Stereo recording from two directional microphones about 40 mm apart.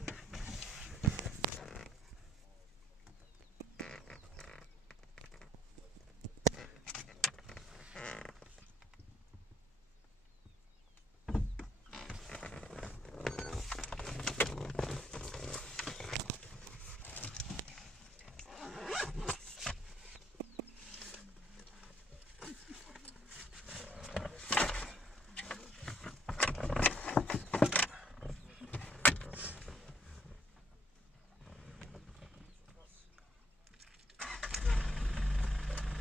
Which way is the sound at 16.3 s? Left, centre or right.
Left.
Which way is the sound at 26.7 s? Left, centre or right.
Left.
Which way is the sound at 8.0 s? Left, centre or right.
Left.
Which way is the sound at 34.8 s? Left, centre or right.
Centre.